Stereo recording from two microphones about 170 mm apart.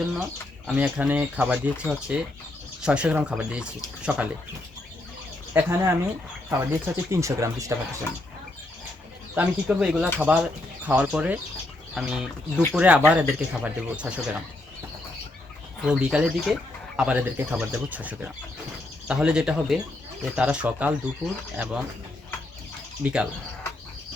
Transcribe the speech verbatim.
জন্য আমি এখানে খাবার দিয়েছি হচ্ছে ছয়শো গ্রাম খাবার দিয়েছি সকালে। এখানে আমি খাবার দিয়েছি হচ্ছে তিনশো গ্রাম বিশটা পাখির জন্য। তো আমি কী করবো, এগুলো খাবার খাওয়ার পরে আমি দুপুরে আবার এদেরকে খাবার দেবো ছশো গ্রাম, তো বিকালের দিকে আবার এদেরকে খাবার দেবো ছশো গ্রাম। তাহলে যেটা হবে যে তারা সকাল দুপুর এবং বিকাল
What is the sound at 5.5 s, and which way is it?
Speech, 15° right (ahead or behind).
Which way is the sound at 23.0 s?
5° right (ahead or behind).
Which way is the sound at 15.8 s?
5° right (ahead or behind).